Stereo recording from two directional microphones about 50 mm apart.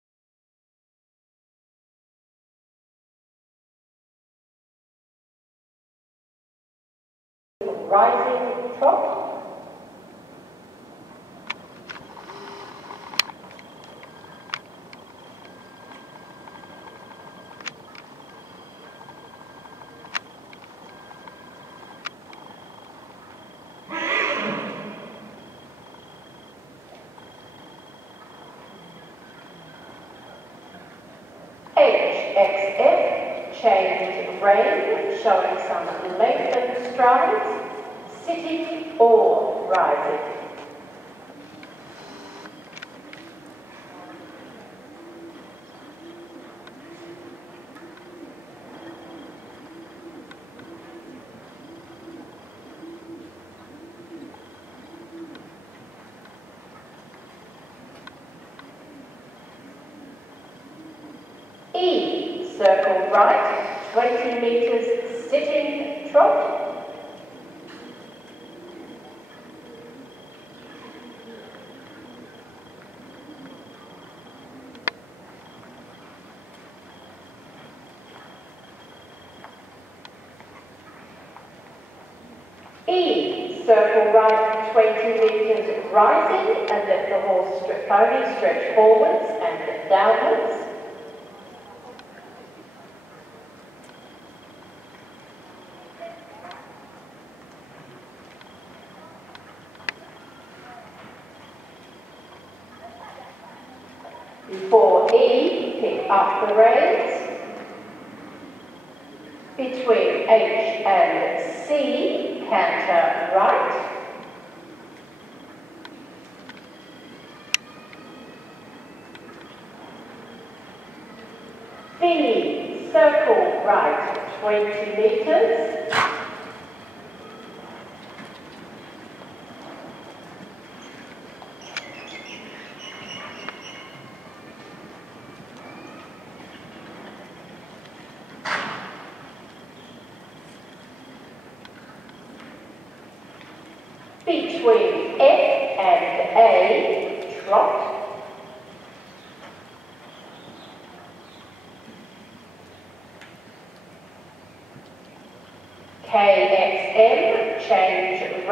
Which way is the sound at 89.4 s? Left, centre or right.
Centre.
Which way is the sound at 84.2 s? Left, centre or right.
Right.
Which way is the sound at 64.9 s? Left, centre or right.
Right.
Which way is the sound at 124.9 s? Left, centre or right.
Centre.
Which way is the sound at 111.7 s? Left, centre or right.
Right.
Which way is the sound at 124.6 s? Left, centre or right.
Right.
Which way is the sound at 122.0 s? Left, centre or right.
Centre.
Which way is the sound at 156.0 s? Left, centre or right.
Centre.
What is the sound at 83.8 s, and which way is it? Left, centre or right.
A man's voice, centre.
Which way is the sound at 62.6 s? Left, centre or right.
Right.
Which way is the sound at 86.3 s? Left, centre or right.
Right.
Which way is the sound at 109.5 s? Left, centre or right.
Centre.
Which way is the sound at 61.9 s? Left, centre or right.
Right.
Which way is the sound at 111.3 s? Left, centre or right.
Centre.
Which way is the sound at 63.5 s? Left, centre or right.
Right.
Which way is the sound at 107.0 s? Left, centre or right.
Right.